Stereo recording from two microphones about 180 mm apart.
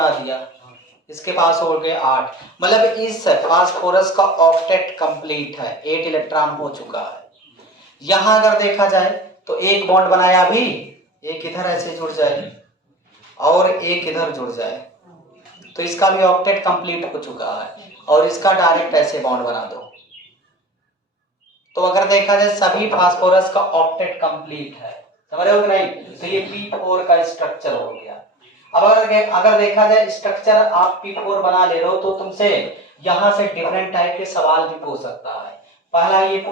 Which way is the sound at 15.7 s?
15° left (ahead or behind).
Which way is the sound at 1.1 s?
15° left (ahead or behind).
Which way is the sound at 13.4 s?
15° left (ahead or behind).